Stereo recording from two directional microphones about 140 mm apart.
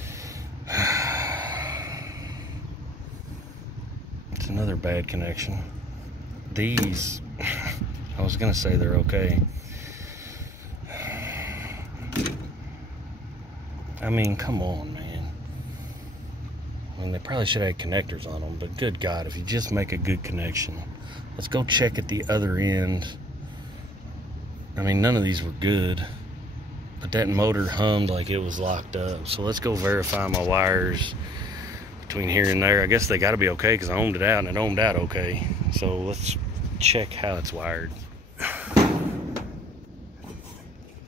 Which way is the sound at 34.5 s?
30° right (ahead or behind).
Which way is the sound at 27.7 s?
35° right (ahead or behind).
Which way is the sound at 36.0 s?
50° right (ahead or behind).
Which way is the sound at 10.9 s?
20° right (ahead or behind).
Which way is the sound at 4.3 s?
20° right (ahead or behind).